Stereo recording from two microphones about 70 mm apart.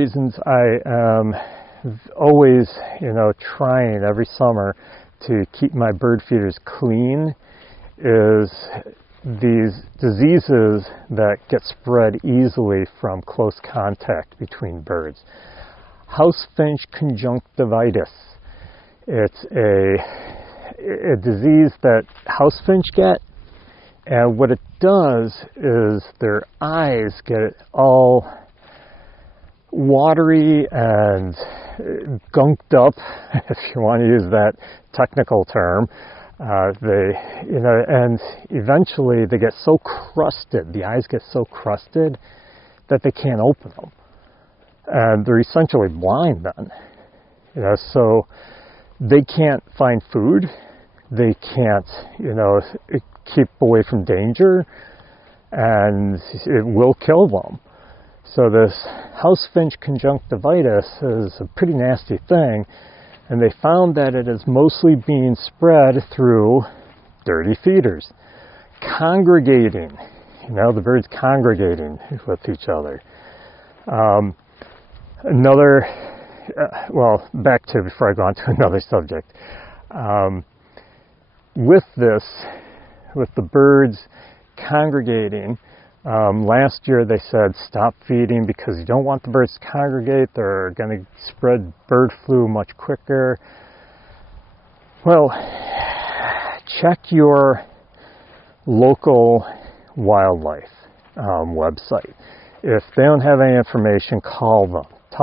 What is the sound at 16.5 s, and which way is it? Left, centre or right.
Speech, right.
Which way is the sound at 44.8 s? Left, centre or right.
Right.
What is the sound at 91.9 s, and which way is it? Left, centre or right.
Speech, right.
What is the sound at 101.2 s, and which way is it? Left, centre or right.
Speech, right.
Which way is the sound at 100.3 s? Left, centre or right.
Right.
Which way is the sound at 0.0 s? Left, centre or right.
Right.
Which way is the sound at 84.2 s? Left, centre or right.
Right.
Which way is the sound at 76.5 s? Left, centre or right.
Right.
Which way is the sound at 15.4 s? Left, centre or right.
Right.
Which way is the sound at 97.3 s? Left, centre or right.
Right.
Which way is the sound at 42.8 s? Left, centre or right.
Right.